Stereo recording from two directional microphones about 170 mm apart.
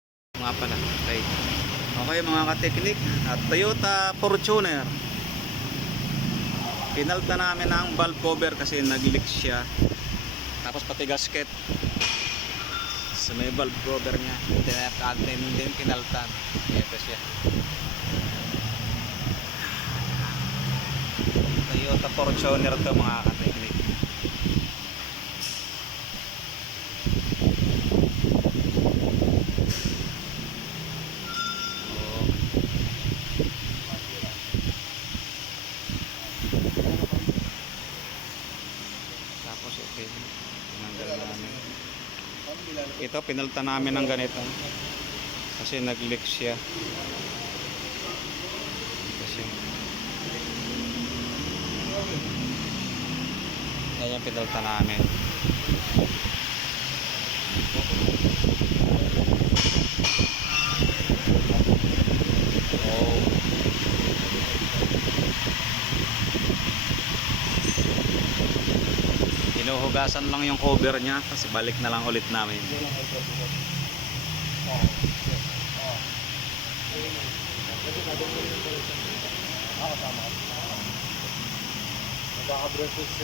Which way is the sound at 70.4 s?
Centre (ahead or behind).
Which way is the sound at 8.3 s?
30° right (ahead or behind).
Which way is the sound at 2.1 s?
15° right (ahead or behind).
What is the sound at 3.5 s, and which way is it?
Speech, 30° right (ahead or behind).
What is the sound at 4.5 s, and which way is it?
Speech, 5° right (ahead or behind).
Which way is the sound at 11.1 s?
Centre (ahead or behind).